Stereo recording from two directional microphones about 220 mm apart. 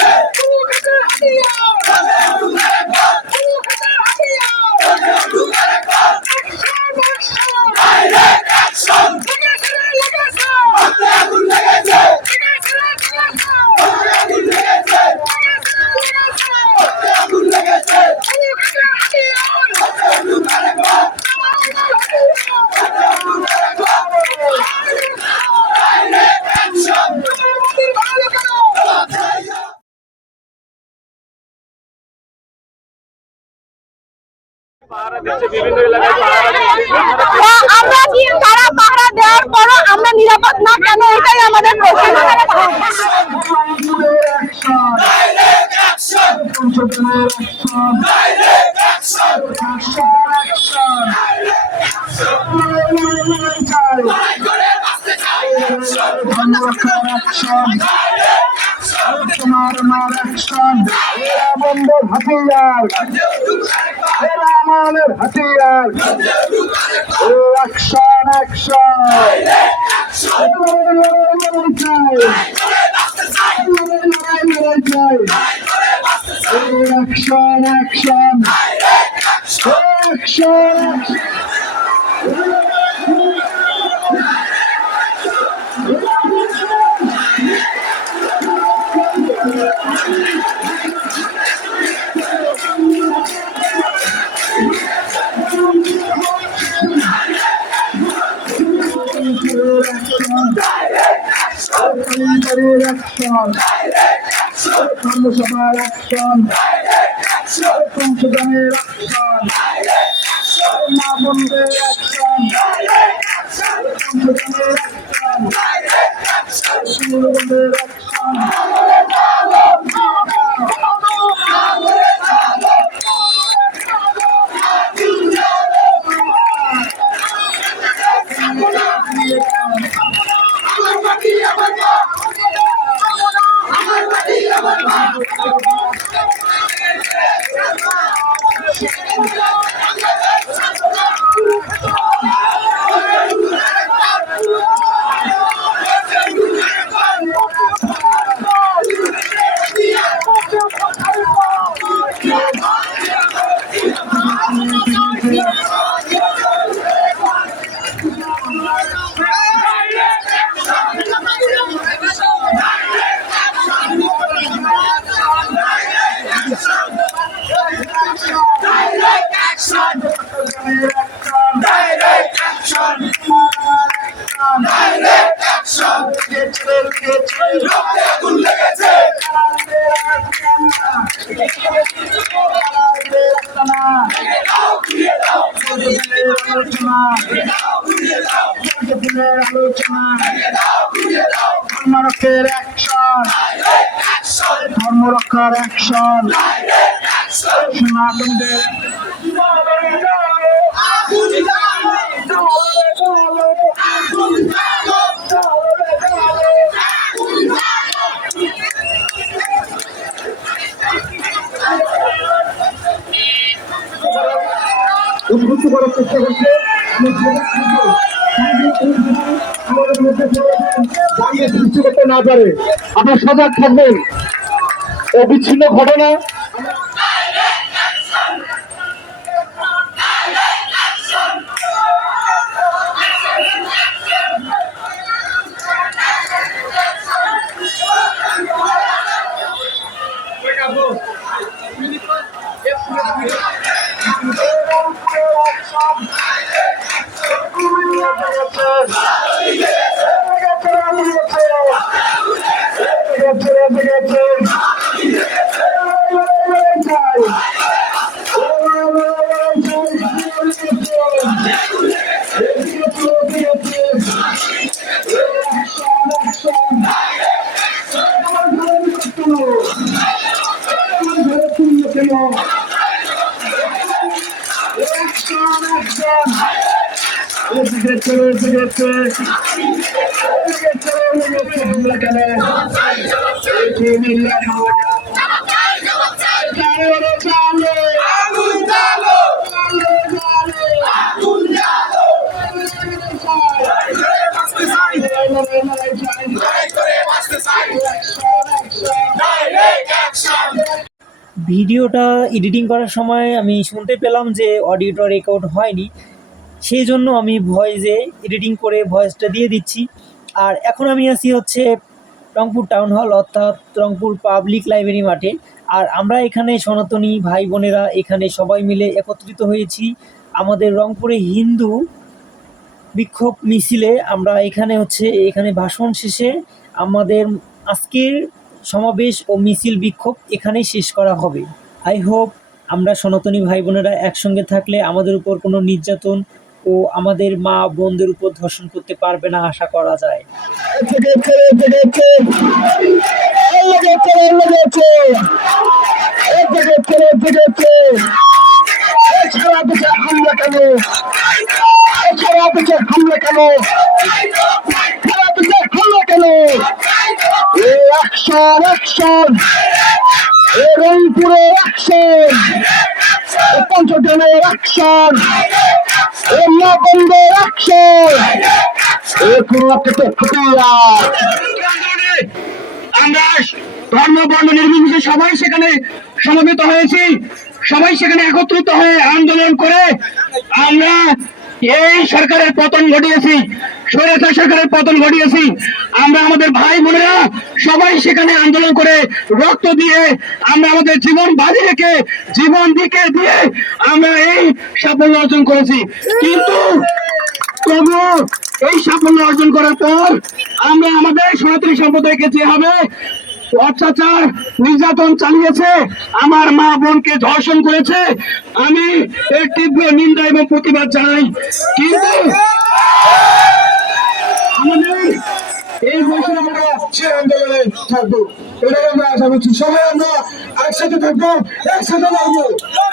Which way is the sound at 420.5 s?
50° left (ahead or behind).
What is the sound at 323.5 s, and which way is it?
Speech, 20° left (ahead or behind).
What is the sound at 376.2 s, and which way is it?
A man's voice, 60° left (ahead or behind).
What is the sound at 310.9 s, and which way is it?
Speech, 25° left (ahead or behind).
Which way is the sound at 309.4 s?
25° left (ahead or behind).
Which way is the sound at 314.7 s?
25° left (ahead or behind).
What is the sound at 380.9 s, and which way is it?
A man's voice, 35° left (ahead or behind).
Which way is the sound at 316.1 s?
25° left (ahead or behind).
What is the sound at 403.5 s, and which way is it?
A man's voice, 30° right (ahead or behind).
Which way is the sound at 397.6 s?
5° left (ahead or behind).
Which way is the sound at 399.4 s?
15° right (ahead or behind).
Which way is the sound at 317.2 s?
25° left (ahead or behind).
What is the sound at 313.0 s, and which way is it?
Speech, 25° left (ahead or behind).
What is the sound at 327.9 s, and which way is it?
Speech, 5° right (ahead or behind).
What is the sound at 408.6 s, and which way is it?
A man's voice, 50° left (ahead or behind).